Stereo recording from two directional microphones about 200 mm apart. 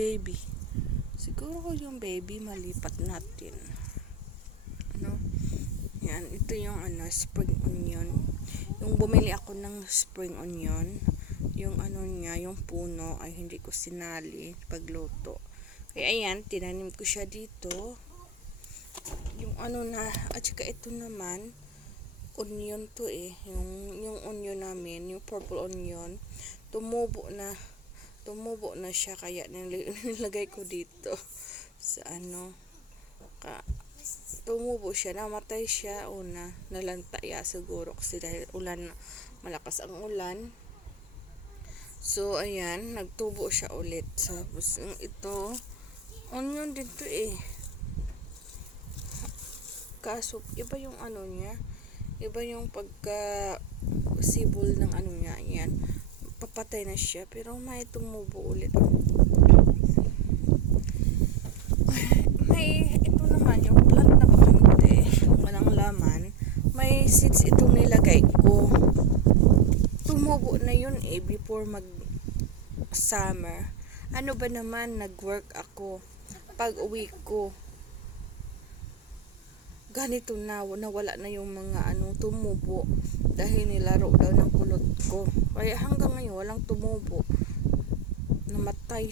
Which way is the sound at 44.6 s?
10° right (ahead or behind).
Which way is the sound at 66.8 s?
15° right (ahead or behind).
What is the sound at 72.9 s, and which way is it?
Speech, 10° right (ahead or behind).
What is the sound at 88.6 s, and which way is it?
Speech, 20° right (ahead or behind).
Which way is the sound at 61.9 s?
10° left (ahead or behind).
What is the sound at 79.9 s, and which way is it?
Speech, 20° right (ahead or behind).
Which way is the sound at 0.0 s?
5° right (ahead or behind).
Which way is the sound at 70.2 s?
15° right (ahead or behind).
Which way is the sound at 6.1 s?
10° left (ahead or behind).